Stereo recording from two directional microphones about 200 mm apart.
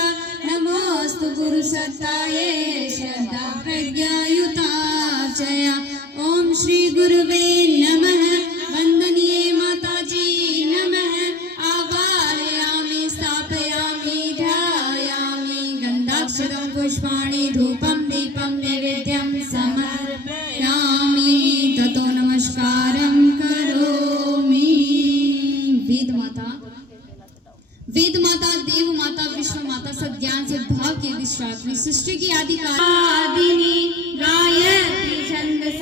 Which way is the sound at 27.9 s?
55° right (ahead or behind).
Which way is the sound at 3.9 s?
55° right (ahead or behind).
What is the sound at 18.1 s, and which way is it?
Music, 55° right (ahead or behind).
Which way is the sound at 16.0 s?
55° right (ahead or behind).